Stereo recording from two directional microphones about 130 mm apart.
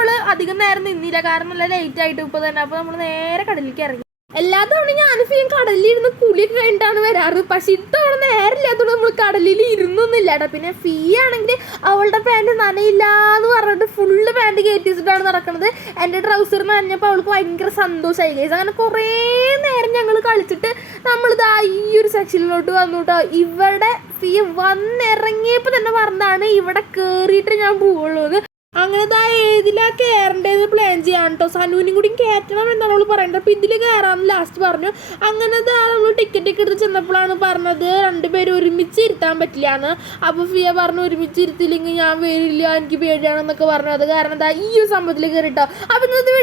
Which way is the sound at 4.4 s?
35° right (ahead or behind).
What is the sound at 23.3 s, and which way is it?
A child's voice, 20° right (ahead or behind).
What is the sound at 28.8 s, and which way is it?
A woman's voice, 50° right (ahead or behind).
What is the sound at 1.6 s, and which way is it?
A woman's voice, 30° right (ahead or behind).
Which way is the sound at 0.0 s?
30° right (ahead or behind).